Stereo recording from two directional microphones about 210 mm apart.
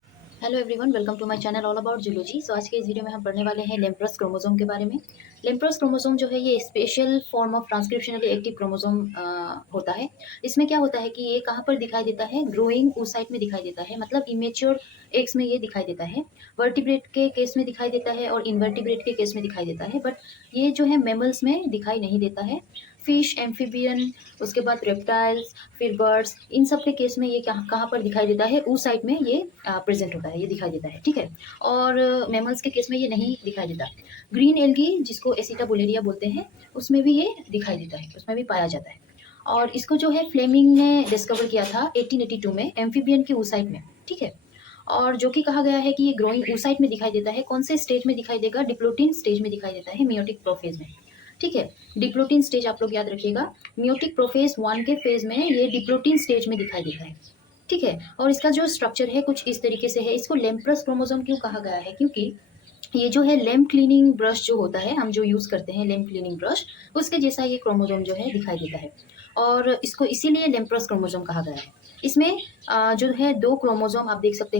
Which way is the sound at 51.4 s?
50° left (ahead or behind).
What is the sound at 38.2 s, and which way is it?
A woman's voice, 50° left (ahead or behind).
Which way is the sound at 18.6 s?
50° left (ahead or behind).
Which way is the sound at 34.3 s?
50° left (ahead or behind).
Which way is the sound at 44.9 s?
50° left (ahead or behind).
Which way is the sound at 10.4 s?
50° left (ahead or behind).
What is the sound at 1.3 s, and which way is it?
A woman's voice, 50° left (ahead or behind).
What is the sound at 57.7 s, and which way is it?
Speech, 50° left (ahead or behind).